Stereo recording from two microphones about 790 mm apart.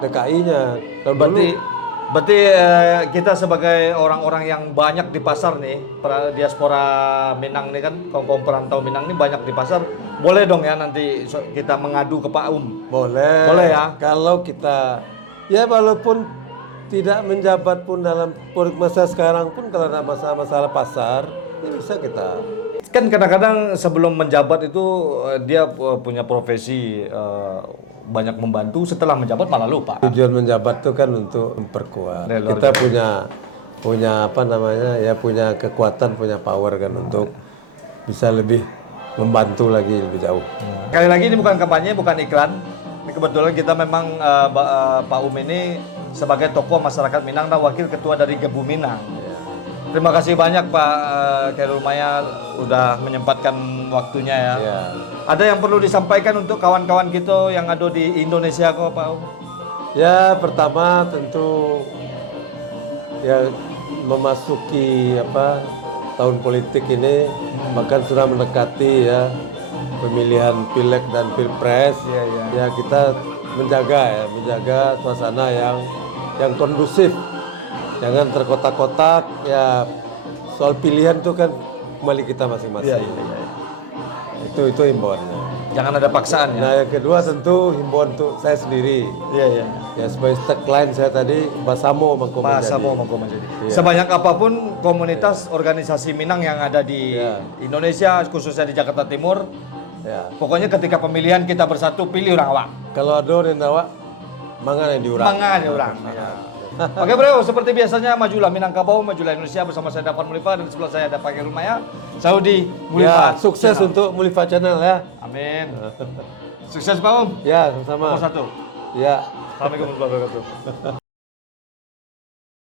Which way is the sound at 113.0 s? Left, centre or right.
Right.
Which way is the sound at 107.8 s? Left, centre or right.
Left.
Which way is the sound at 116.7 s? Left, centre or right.
Left.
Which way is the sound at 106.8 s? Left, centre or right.
Right.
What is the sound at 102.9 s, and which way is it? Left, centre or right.
A man's voice, right.